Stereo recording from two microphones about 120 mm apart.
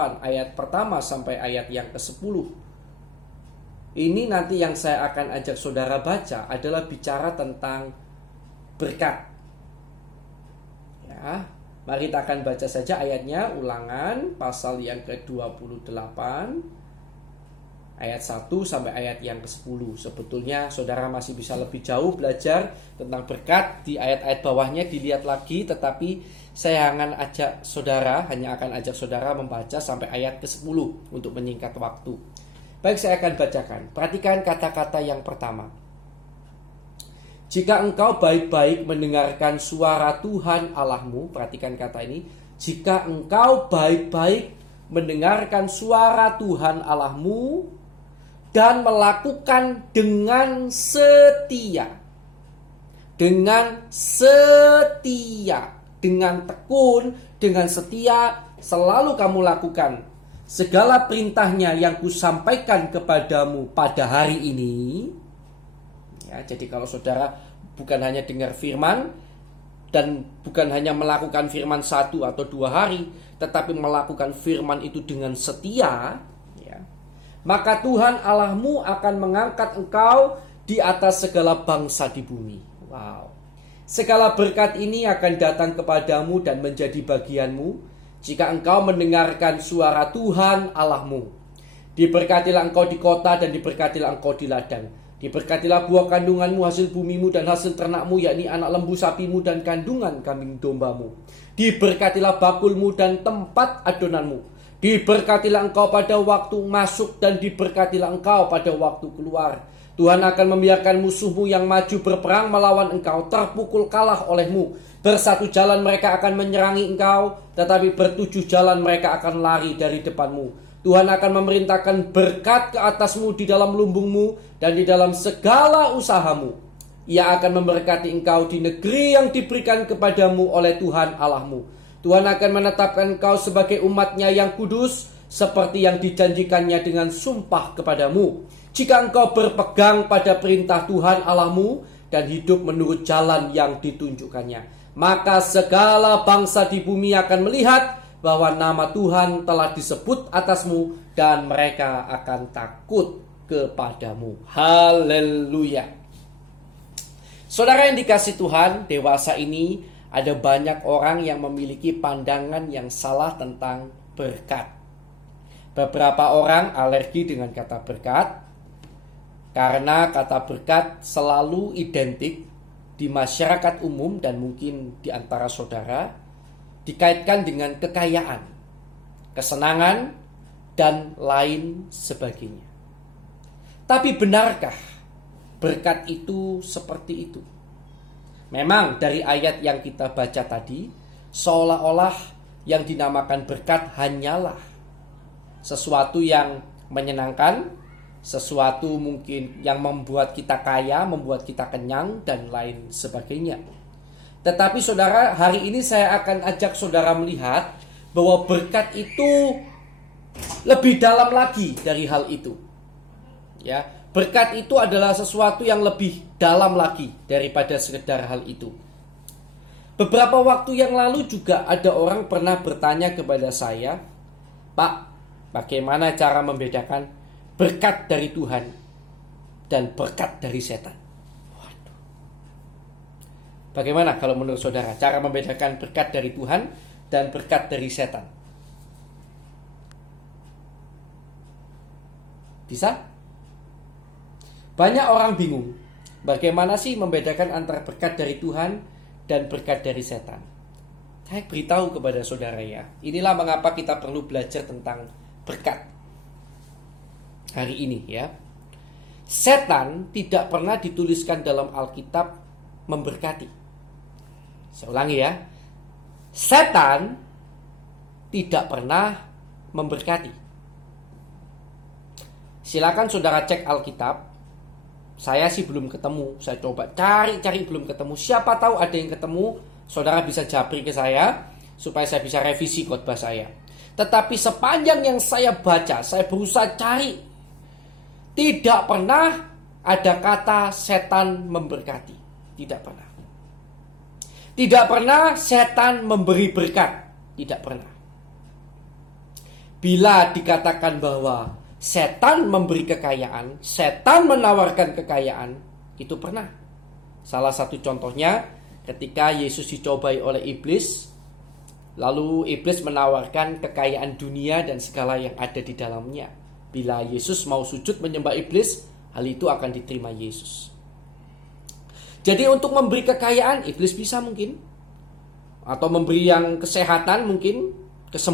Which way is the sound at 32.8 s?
25° left (ahead or behind).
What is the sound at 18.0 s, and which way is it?
Speech, 25° left (ahead or behind).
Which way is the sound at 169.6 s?
15° left (ahead or behind).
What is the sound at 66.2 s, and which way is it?
Speech, 25° left (ahead or behind).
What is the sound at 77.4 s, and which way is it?
Speech, 25° left (ahead or behind).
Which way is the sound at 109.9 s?
25° left (ahead or behind).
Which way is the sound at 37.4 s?
25° left (ahead or behind).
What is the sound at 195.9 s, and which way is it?
Speech, 20° left (ahead or behind).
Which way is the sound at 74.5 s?
10° left (ahead or behind).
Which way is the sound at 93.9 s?
25° left (ahead or behind).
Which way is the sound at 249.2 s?
10° left (ahead or behind).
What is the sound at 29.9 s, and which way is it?
Speech, 45° right (ahead or behind).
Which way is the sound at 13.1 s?
25° left (ahead or behind).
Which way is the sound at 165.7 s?
15° left (ahead or behind).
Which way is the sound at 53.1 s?
20° left (ahead or behind).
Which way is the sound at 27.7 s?
40° right (ahead or behind).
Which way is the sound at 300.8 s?
25° left (ahead or behind).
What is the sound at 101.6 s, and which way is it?
A man's voice, 20° left (ahead or behind).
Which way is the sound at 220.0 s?
20° left (ahead or behind).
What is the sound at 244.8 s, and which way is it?
A man's voice, 25° left (ahead or behind).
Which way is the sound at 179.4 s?
15° left (ahead or behind).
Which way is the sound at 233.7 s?
10° left (ahead or behind).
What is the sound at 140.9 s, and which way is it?
Speech, 25° left (ahead or behind).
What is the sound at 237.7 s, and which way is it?
Speech, 5° left (ahead or behind).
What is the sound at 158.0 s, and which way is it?
Speech, 5° left (ahead or behind).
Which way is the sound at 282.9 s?
10° left (ahead or behind).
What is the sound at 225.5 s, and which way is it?
Speech, 15° left (ahead or behind).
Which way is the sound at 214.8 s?
15° left (ahead or behind).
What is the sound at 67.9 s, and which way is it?
Speech, 10° left (ahead or behind).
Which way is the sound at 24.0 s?
45° right (ahead or behind).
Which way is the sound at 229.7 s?
15° left (ahead or behind).